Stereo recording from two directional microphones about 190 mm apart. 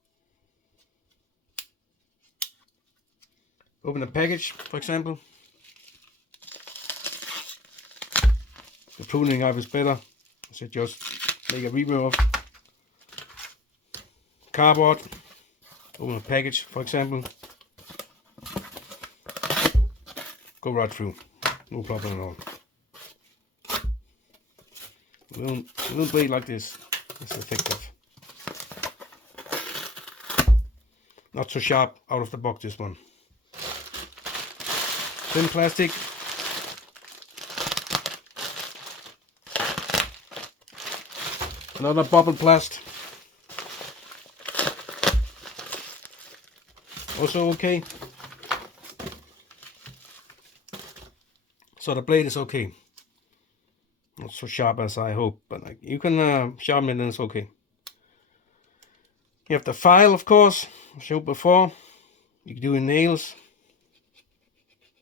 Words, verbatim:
Open the package, for example. The pruning knife is better, so just make a review of. Cardboard. Open the package, for example. Go right through, no problem at all. A little, a little blade like this is effective. Not so sharp out of the box, this one. Thin plastic. Another bubble plast. Also okay. So the blade is okay. Not so sharp as I hope, but like, you can uh, sharpen it and it's okay. You have the file, of course, I showed before. You can do in nails.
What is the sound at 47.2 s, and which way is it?
Speech, 45° left (ahead or behind).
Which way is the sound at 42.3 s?
35° left (ahead or behind).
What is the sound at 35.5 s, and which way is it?
Speech, 45° left (ahead or behind).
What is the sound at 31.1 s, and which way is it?
Speech, 40° left (ahead or behind).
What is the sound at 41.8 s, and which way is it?
Speech, 10° left (ahead or behind).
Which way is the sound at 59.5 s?
45° left (ahead or behind).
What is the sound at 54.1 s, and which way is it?
Speech, 45° left (ahead or behind).